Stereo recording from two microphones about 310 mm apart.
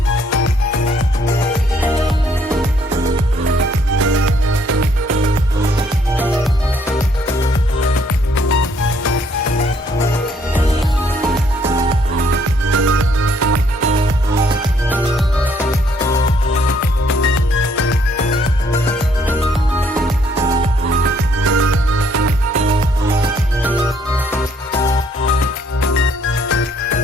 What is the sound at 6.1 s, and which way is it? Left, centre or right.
Music, centre.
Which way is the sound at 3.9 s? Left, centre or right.
Right.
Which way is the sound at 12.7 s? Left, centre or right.
Right.